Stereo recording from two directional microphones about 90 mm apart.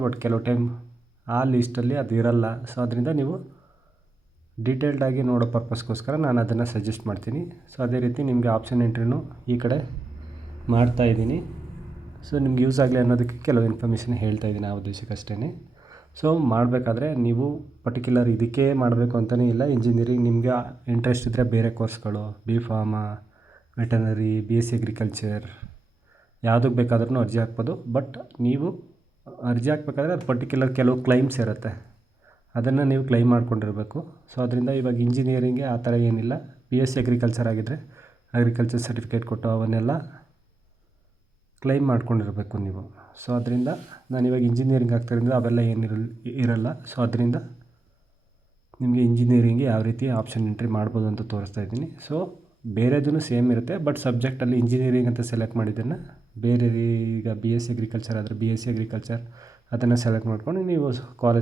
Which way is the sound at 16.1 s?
30° right (ahead or behind).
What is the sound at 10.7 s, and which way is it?
Speech, 85° right.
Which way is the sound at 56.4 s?
45° right (ahead or behind).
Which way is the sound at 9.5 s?
45° right (ahead or behind).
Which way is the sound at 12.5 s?
40° right (ahead or behind).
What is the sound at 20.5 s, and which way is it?
A man's voice, 25° right (ahead or behind).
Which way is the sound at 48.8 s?
30° right (ahead or behind).